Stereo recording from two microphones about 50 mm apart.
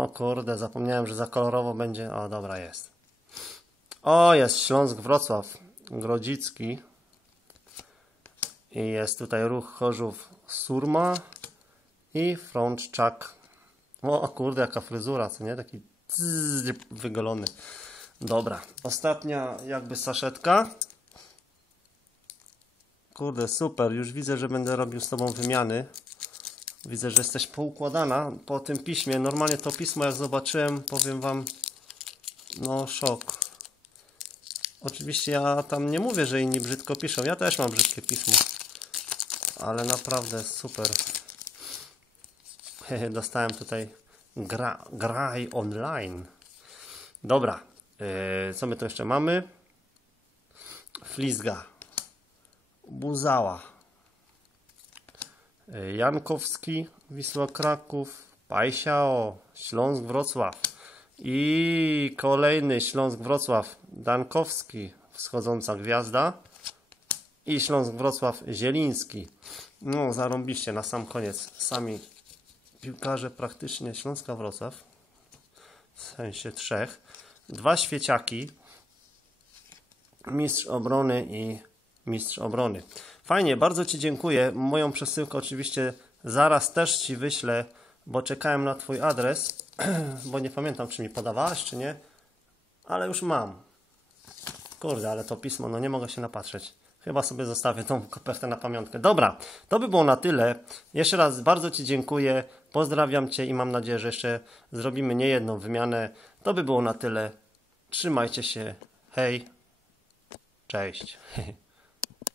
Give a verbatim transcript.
O kurde, zapomniałem, że za kolorowo będzie. O, dobra, jest. O, jest Śląsk Wrocław Grodzicki. I jest tutaj Ruch Chorzów Surma i Frączczak. O, o kurde, jaka fryzura, co nie? Taki wygolony. Dobra, ostatnia jakby saszetka. Kurde, super, już widzę, że będę robił z tobą wymiany. Widzę, że jesteś poukładana po tym piśmie. Normalnie to pismo, jak zobaczyłem, powiem wam, no szok. Oczywiście ja tam nie mówię, że inni brzydko piszą. Ja też mam brzydkie pismo. Ale naprawdę super. Dostałem tutaj gra, graj online. Dobra. Yy, co my tu jeszcze mamy? Flizga. Buzała. Yy, Jankowski. Wisła Kraków. Pajsiao. Śląsk Wrocław. I kolejny Śląsk Wrocław Dankowski. Wschodząca gwiazda. I Śląsk Wrocław Zieliński. No, zarąbiście na sam koniec. Sami piłkarze praktycznie Śląska Wrocław. W sensie trzech. Dwa świeciaki. Mistrz obrony i mistrz obrony. Fajnie, bardzo ci dziękuję. Moją przesyłkę oczywiście zaraz też ci wyślę, bo czekałem na twój adres, bo nie pamiętam, czy mi podawałaś, czy nie. Ale już mam. Kurde, ale to pismo, no nie mogę się napatrzeć. Chyba sobie zostawię tą kopertę na pamiątkę. Dobra, to by było na tyle. Jeszcze raz bardzo ci dziękuję. Pozdrawiam cię i mam nadzieję, że jeszcze zrobimy niejedną wymianę. To by było na tyle. Trzymajcie się. Hej. Cześć.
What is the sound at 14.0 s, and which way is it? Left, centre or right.
Speech, right.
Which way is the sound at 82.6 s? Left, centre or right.
Centre.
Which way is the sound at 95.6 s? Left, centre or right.
Centre.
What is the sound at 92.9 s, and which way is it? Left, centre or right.
Speech, centre.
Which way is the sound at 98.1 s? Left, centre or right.
Right.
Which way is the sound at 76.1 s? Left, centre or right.
Centre.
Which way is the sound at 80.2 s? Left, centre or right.
Right.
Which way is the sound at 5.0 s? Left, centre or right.
Right.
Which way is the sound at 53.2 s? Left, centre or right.
Left.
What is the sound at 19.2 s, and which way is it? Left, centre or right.
Speech, right.